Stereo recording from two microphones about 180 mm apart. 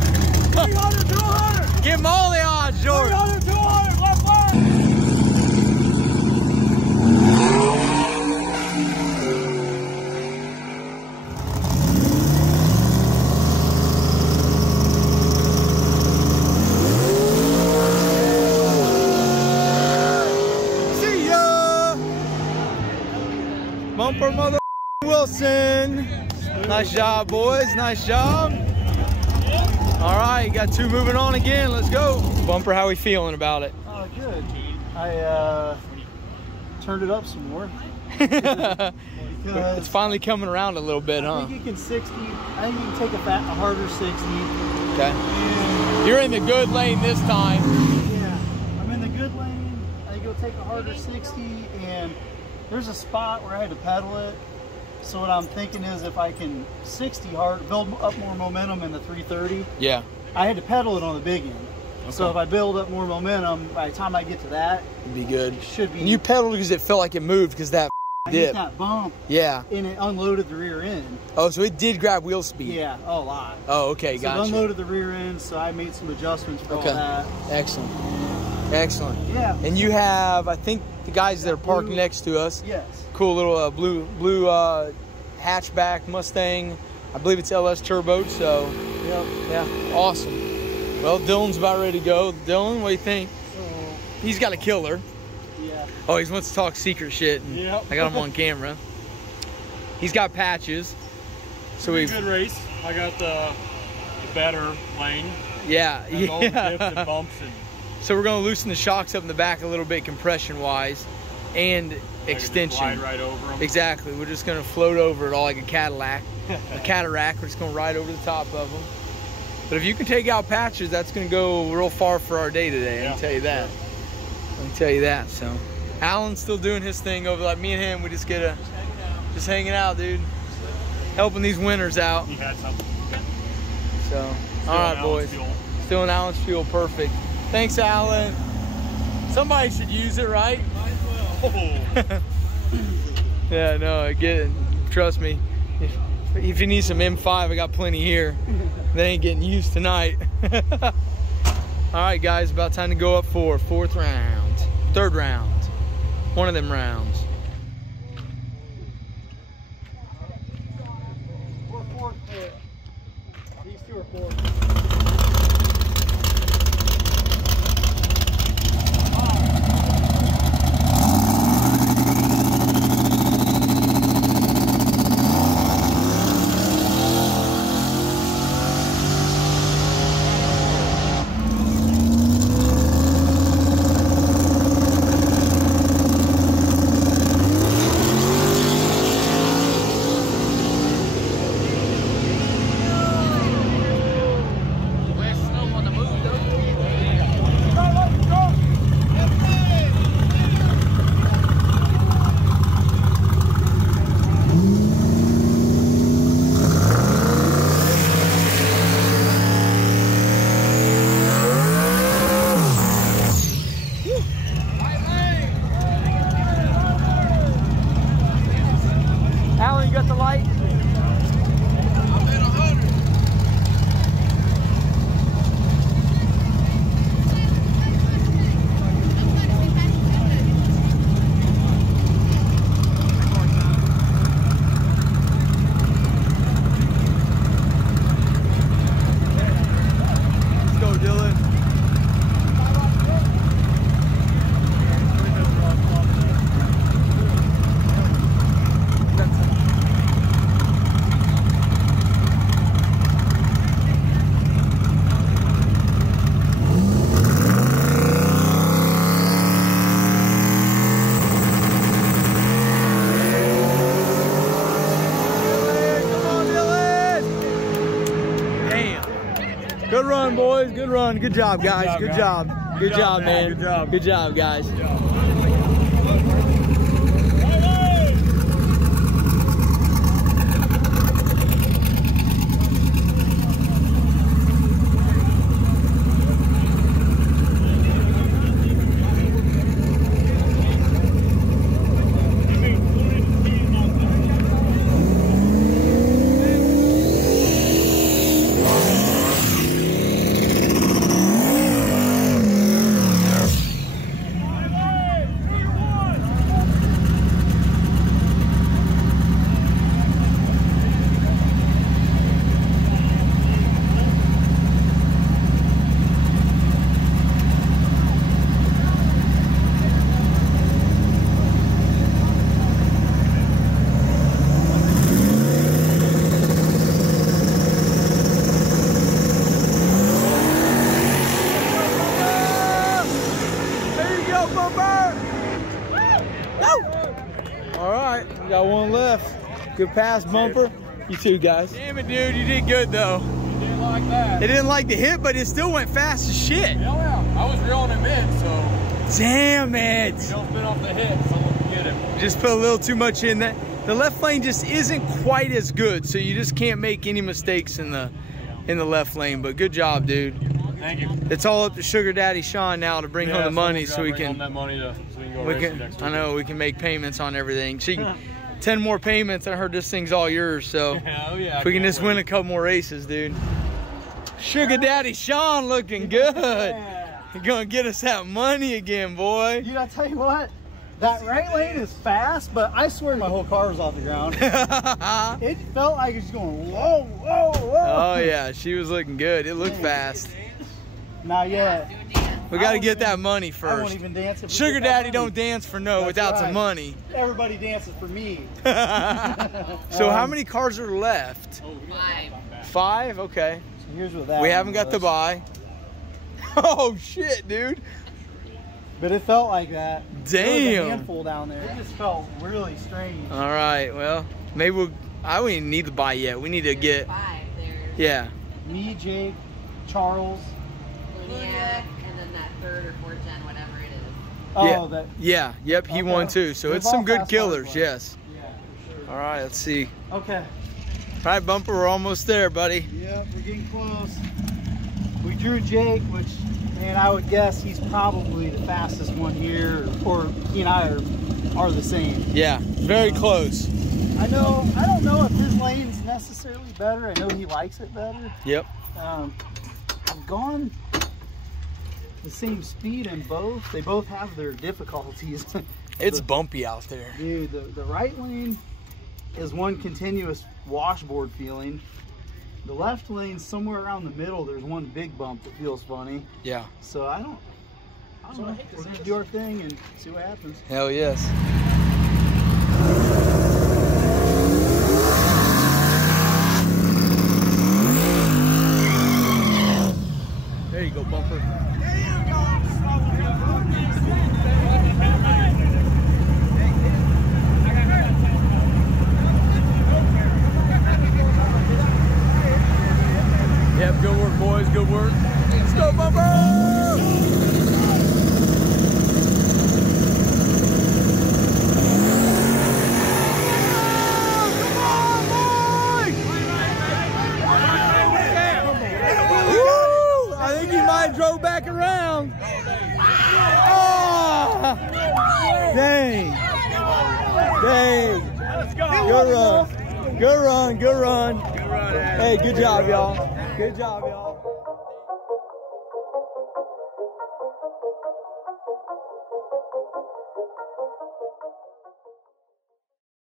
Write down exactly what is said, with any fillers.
three hundred, two hundred. Give them all the odds, George. three hundred, two hundred, left line. See ya. Bumper mother Wilson. Nice job, boys. Nice job. All right, got two moving on again. Let's go. Bumper, how we feeling about it? Oh, good. I uh, turned it up some more. It's finally coming around a little bit, I huh? I think you can sixty. I think you can take a, fat, a harder sixty. Okay. And you're in the good lane this time. Yeah, I'm in the good lane. I think you'll take a harder sixty, and there's a spot where I had to pedal it. So what I'm thinking is if I can sixty hard, build up more momentum in the three thirty. Yeah. I had to pedal it on the big end. Okay. So if I build up more momentum, by the time I get to that, it'd be good. It should be. And you pedaled because it felt like it moved because that I dip. That bump. Yeah. And it unloaded the rear end. Oh, so it did grab wheel speed. Yeah, oh, a lot. Oh, okay, so gotcha. It unloaded the rear end, so I made some adjustments for okay. all that. Excellent. Excellent. Yeah. And you have, I think, the guys that are parked blue, next to us. Yes. Cool little uh, blue blue uh, hatchback Mustang. I believe it's L S turbo. So, yep. Yeah, awesome. Well, Dylan's about ready to go. Dylan, what do you think? So, he's got a killer. Yeah. Oh, he wants to talk secret shit. And yep. I got him on camera. He's got patches. So we good race. I got the, the better lane. Yeah. And yeah. all the dips and bumps and. So we're going to loosen the shocks up in the back a little bit compression-wise and extension. Slide right over them. Exactly. We're just going to float over it all like a Cadillac. A cataract. We're just going to ride over the top of them. But if you can take out patches, that's going to go real far for our day today. Yeah. I can tell you that. I can tell you that. So Alan's still doing his thing over like me and him. We just get a just hanging out, just hanging out dude. Helping these winners out. He had something. So, still all right, boys. Fuel. Still in Alan's fuel. Perfect. Thanks, Alan. Somebody should use it, right? Might as well. Yeah, no, I get it. Trust me. If, if you need some M five, I got plenty here. They ain't getting used tonight. All right, guys, about time to go up for fourth round. Third round. One of them rounds. We're fourth pit. These two are fourth. Good run, boys. Good run. Good job, guys. Good job. Good job, man. Good job. Good job, guys. Good job. All right, we got one left. Good pass, Bumper. You too, guys. Damn it, dude. You did good, though. You didn't like that. It didn't like the hit, but it still went fast as shit. Yeah, yeah. I was reeling him in, so. Damn it. You don't spin off the hit, so we'll get him. Just put a little too much in that. The left lane just isn't quite as good, so you just can't make any mistakes in the in the left lane. But good job, dude. Thank you. It's all up to Sugar Daddy Sean now to bring yeah, home the money so we can. That money to, so we can go we can, next I know we can make payments on everything. She, ten more payments. I heard this thing's all yours. So oh, yeah, if we can just wait. win a couple more races, dude. Sugar Daddy Sean looking good. Yeah. You're gonna get us that money again, boy. Dude, I tell you what. That right lane is fast, but I swear my whole car was off the ground. It felt like it was going whoa, whoa, whoa. Oh yeah, she was looking good. It looked fast. Not yet. We got to get even, that money first. I won't even dance if Sugar Daddy don't dance for no That's without right. some money. Everybody dances for me. So um, how many cars are left? Five. Five? Okay. So here's what that we haven't got was. to buy. Oh shit, dude. But it felt like that. Damn. There was a handful down there. It just felt really strange. All right. Well, maybe we'll. I don't even need to buy yet. We need to get. Five. There's yeah. Me, Jake, Charles. Yeah, and then that third or fourth gen, whatever it is. Oh, yeah. that. Yeah, yep, he okay. won too. So They're it's some good killers, yes. Yeah, for sure. All right, let's see. Okay. All right, Bumper, we're almost there, buddy. Yep, we're getting close. We drew Jake, which, man, I would guess he's probably the fastest one here, or he and I are, are the same. Yeah, very um, close. I know, I don't know if his lane's necessarily better. I know he likes it better. Yep. Um, I've gone the same speed in both. They both have their difficulties. It's the, bumpy out there. Dude, the, the right lane is one continuous washboard feeling. The left lane, somewhere around the middle, there's one big bump that feels funny. Yeah. So I don't, I don't so know. We're going to do our thing and see what happens. Hell yes. There you go, Bumper. Yep, good work, boys. Good work. Let's go, Bumper! Drove back around. Oh, dang. Dang. Let's go. Good run. Good run. Good run. Good run, Adam. Hey, good job, y'all. Good job, y'all.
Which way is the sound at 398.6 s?
Centre (ahead or behind).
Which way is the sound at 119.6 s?
10° left (ahead or behind).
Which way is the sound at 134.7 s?
5° left (ahead or behind).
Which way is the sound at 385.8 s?
20° left (ahead or behind).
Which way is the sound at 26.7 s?
10° left (ahead or behind).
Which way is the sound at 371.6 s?
10° left (ahead or behind).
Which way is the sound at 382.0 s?
15° left (ahead or behind).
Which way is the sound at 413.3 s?
10° left (ahead or behind).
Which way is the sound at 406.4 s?
20° left (ahead or behind).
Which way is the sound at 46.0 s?
5° left (ahead or behind).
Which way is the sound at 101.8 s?
10° left (ahead or behind).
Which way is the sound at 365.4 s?
10° left (ahead or behind).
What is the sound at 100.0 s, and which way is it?
Speech, 5° left (ahead or behind).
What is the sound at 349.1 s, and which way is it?
Speech, 15° left (ahead or behind).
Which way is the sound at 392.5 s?
5° left (ahead or behind).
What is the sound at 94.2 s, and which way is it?
Speech, centre (ahead or behind).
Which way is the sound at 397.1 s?
45° left (ahead or behind).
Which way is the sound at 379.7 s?
25° left (ahead or behind).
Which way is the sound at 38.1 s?
5° left (ahead or behind).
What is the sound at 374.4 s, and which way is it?
Speech, 10° right (ahead or behind).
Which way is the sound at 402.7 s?
20° left (ahead or behind).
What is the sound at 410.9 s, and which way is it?
Speech, 25° left (ahead or behind).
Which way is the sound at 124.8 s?
5° left (ahead or behind).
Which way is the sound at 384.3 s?
5° left (ahead or behind).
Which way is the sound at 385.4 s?
40° left (ahead or behind).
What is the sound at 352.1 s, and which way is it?
Speech, 10° left (ahead or behind).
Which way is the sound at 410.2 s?
10° left (ahead or behind).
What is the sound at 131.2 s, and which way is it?
Speech, 5° left (ahead or behind).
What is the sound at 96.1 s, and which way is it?
Speech, 5° left (ahead or behind).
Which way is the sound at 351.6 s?
40° right (ahead or behind).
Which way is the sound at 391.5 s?
35° left (ahead or behind).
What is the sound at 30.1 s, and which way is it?
Speech, 5° left (ahead or behind).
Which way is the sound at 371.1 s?
40° left (ahead or behind).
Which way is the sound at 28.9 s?
40° left (ahead or behind).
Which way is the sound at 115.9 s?
10° left (ahead or behind).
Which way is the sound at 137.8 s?
10° right (ahead or behind).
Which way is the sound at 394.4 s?
Centre (ahead or behind).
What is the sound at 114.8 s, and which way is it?
Speech, centre (ahead or behind).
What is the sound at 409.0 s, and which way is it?
Speech, 25° left (ahead or behind).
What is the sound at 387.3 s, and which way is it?
Speech, 5° left (ahead or behind).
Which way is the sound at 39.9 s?
5° left (ahead or behind).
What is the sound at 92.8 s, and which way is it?
Speech, centre (ahead or behind).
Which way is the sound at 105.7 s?
10° left (ahead or behind).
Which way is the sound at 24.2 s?
10° left (ahead or behind).